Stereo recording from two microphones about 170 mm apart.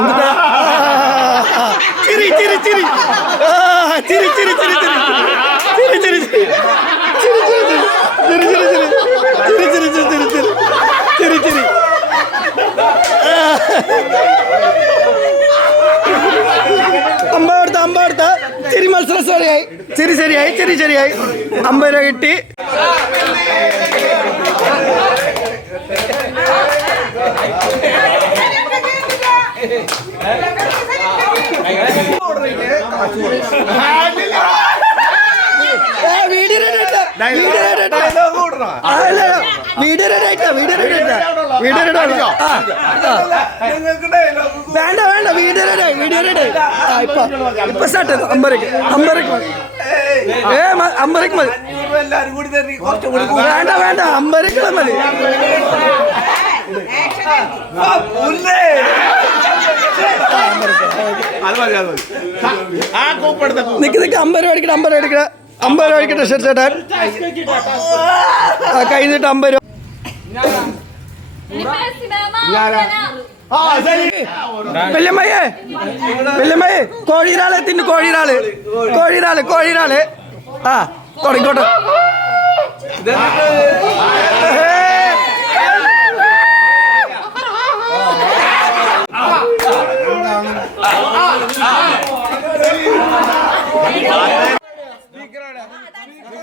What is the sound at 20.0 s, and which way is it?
A woman's voice, 10° right (ahead or behind).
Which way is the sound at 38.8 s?
15° right (ahead or behind).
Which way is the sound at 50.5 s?
10° right (ahead or behind).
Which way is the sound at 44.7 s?
20° right (ahead or behind).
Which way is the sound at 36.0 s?
30° right (ahead or behind).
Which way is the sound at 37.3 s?
25° right (ahead or behind).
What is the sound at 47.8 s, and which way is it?
Speech, 10° right (ahead or behind).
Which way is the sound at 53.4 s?
10° right (ahead or behind).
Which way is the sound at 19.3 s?
30° right (ahead or behind).